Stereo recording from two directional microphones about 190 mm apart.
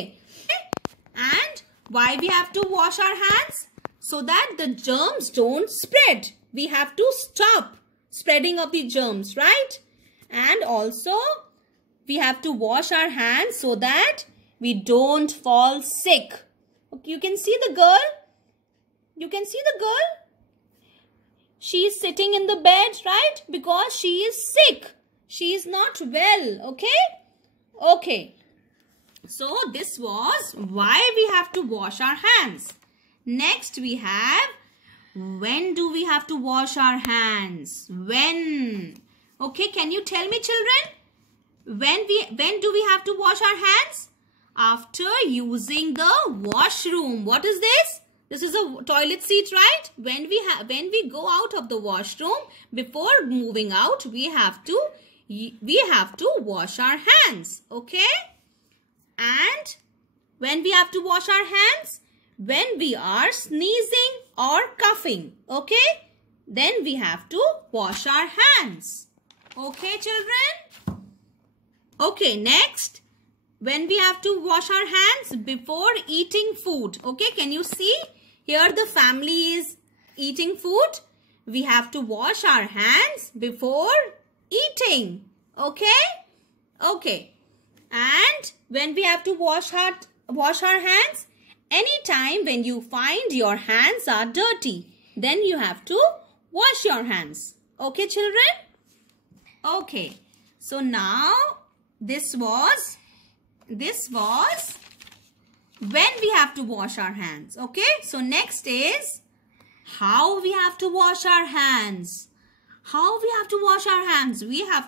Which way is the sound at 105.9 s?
45° right (ahead or behind).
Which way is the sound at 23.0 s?
40° right (ahead or behind).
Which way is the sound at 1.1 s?
55° right (ahead or behind).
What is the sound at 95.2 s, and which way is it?
A woman's voice, 40° right (ahead or behind).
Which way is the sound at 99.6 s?
45° right (ahead or behind).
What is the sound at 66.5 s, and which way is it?
Speech, 45° right (ahead or behind).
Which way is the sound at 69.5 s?
40° right (ahead or behind).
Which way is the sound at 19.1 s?
45° right (ahead or behind).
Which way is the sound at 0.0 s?
50° right (ahead or behind).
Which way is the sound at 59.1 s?
45° right (ahead or behind).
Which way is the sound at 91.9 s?
40° right (ahead or behind).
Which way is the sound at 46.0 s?
45° right (ahead or behind).